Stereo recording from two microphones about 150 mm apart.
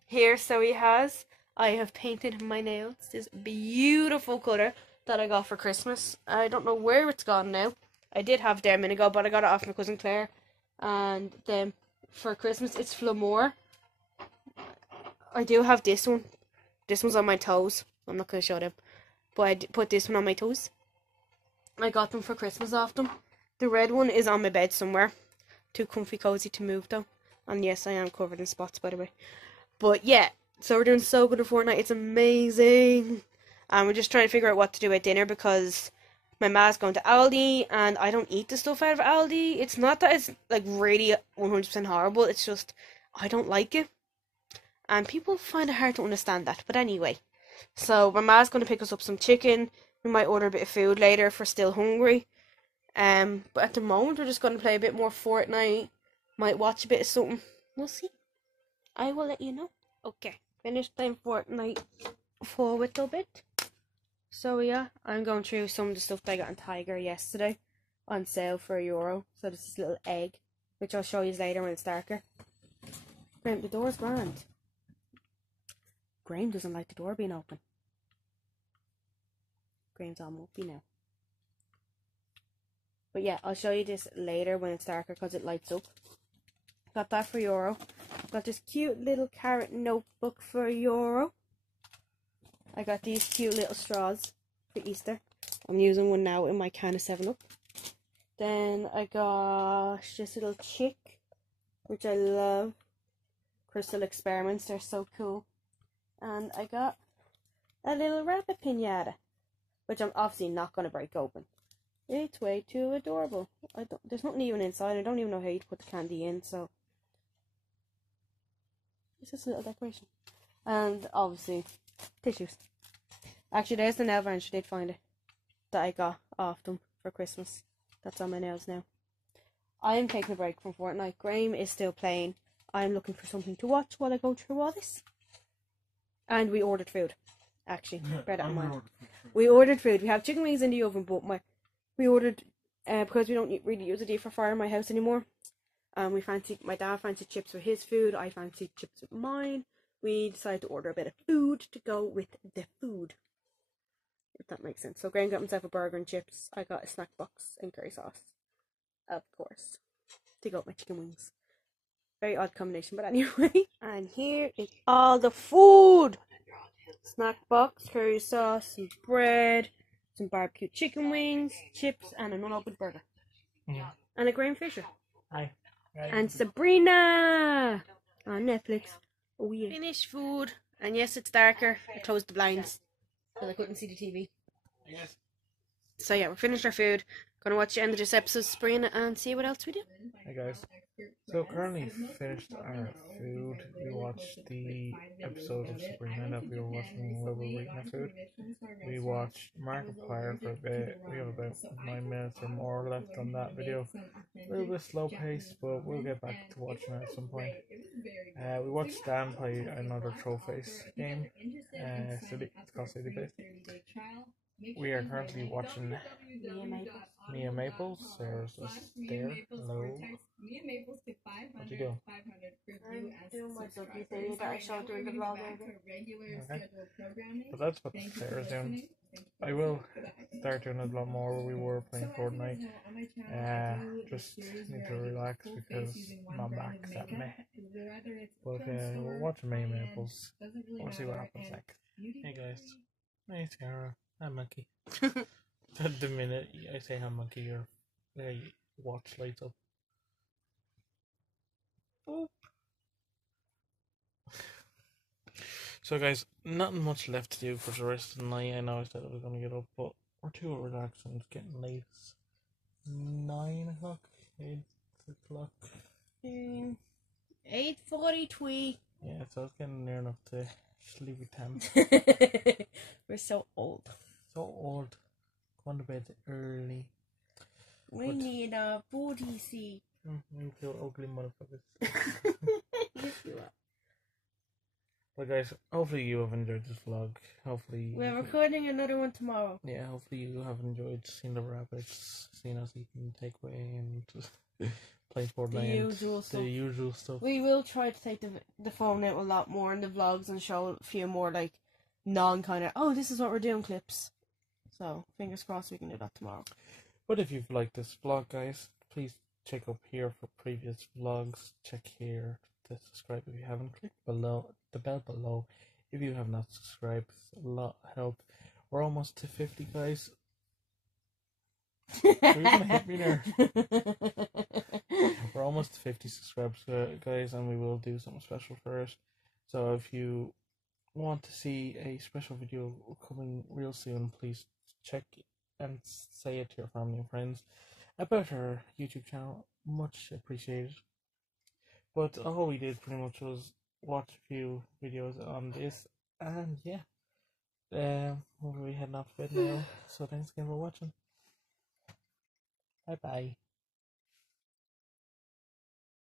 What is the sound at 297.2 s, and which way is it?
A woman's voice, 75° left (ahead or behind).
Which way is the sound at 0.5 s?
5° right (ahead or behind).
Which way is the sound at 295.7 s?
80° left.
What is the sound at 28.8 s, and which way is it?
Speech, centre (ahead or behind).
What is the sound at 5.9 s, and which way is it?
A woman's voice, 15° right (ahead or behind).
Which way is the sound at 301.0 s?
25° right (ahead or behind).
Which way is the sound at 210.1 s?
10° left (ahead or behind).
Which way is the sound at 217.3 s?
5° right (ahead or behind).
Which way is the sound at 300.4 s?
10° right (ahead or behind).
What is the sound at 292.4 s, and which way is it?
Speech, 5° right (ahead or behind).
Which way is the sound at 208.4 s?
Centre (ahead or behind).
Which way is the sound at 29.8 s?
15° right (ahead or behind).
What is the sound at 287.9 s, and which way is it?
Speech, 90° left.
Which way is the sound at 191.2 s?
Centre (ahead or behind).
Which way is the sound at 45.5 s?
10° right (ahead or behind).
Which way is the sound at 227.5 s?
Centre (ahead or behind).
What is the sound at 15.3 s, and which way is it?
A woman's voice, 5° left (ahead or behind).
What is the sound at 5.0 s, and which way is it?
Speech, 10° left (ahead or behind).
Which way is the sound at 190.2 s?
5° right (ahead or behind).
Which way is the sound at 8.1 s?
Centre (ahead or behind).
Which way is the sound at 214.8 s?
5° left (ahead or behind).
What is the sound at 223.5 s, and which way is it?
Speech, centre (ahead or behind).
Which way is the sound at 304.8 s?
Centre (ahead or behind).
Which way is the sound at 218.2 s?
25° right (ahead or behind).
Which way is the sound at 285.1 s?
10° right (ahead or behind).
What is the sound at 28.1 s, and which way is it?
Speech, 25° right (ahead or behind).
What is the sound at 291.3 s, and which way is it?
Speech, 20° right (ahead or behind).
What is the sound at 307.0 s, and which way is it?
Speech, centre (ahead or behind).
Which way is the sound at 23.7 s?
10° left (ahead or behind).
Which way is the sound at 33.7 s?
5° right (ahead or behind).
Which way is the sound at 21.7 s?
5° left (ahead or behind).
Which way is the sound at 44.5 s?
5° right (ahead or behind).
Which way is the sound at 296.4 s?
20° right (ahead or behind).